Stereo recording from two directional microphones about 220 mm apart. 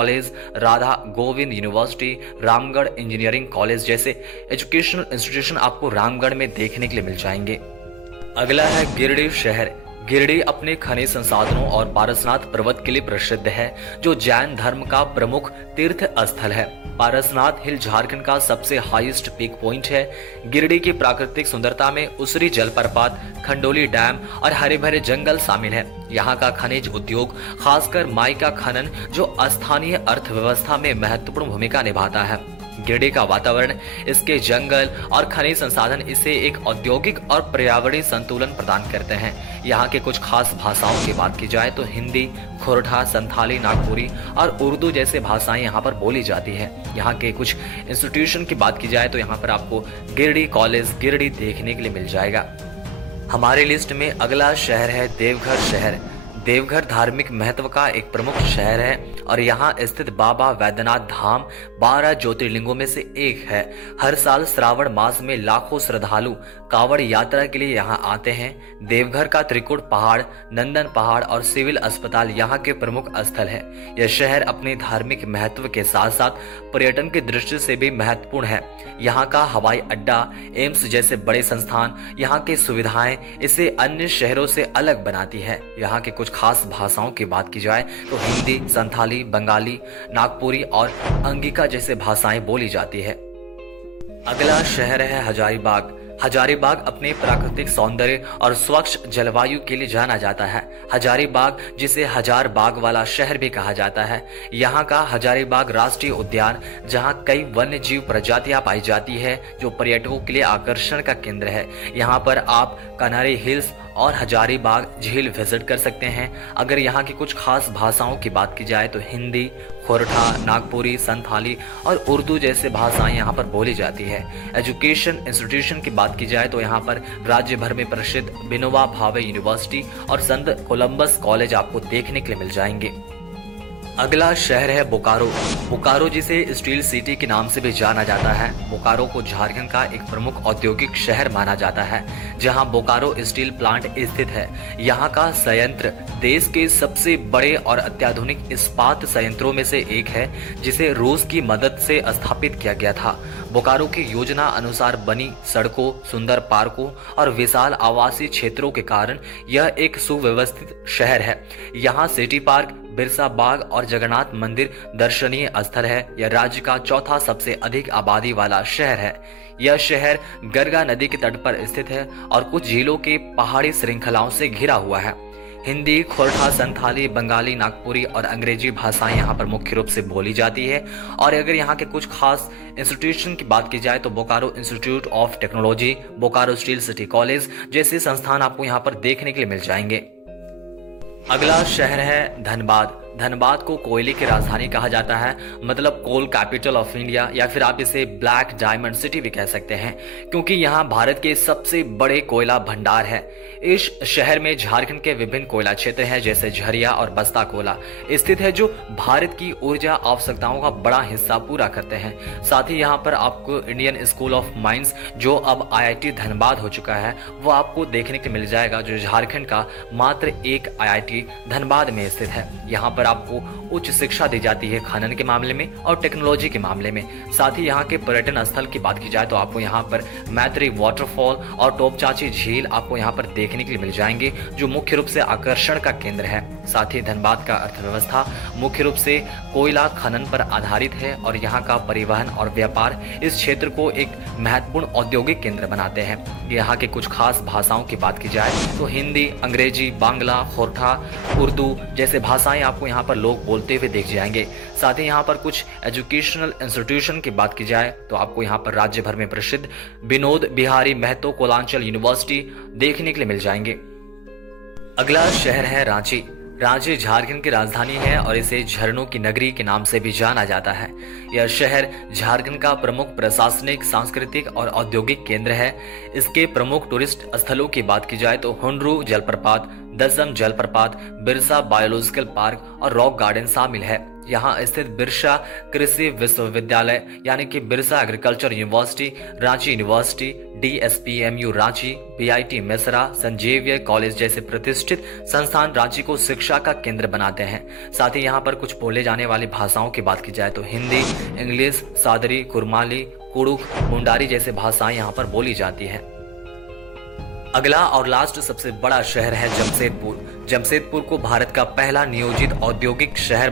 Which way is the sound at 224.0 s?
40° right (ahead or behind).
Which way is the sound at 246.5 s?
40° right (ahead or behind).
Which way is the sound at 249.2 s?
40° right (ahead or behind).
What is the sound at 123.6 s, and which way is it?
Speech, 40° right (ahead or behind).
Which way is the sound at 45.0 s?
45° right (ahead or behind).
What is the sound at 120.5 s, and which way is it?
Speech, 40° right (ahead or behind).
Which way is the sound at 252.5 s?
40° right (ahead or behind).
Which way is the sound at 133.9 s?
40° right (ahead or behind).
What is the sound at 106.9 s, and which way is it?
A man's voice, 40° right (ahead or behind).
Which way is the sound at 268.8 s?
40° right (ahead or behind).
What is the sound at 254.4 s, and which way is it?
Speech, 40° right (ahead or behind).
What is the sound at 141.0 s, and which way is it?
Speech, 45° right (ahead or behind).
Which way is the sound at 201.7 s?
40° right (ahead or behind).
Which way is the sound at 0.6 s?
40° right (ahead or behind).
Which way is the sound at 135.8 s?
40° right (ahead or behind).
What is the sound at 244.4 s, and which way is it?
Speech, 40° right (ahead or behind).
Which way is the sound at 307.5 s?
40° right (ahead or behind).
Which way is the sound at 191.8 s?
35° right (ahead or behind).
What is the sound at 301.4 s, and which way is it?
Speech, 40° right (ahead or behind).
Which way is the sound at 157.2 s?
45° right (ahead or behind).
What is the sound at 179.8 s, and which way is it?
Speech, 40° right (ahead or behind).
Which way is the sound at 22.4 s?
40° right (ahead or behind).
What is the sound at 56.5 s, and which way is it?
A man's voice, 40° right (ahead or behind).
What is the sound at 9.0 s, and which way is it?
Speech, 40° right (ahead or behind).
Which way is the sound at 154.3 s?
45° right (ahead or behind).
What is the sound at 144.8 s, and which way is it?
Speech, 40° right (ahead or behind).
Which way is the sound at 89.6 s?
40° right (ahead or behind).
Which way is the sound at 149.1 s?
45° right (ahead or behind).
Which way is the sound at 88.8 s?
40° right (ahead or behind).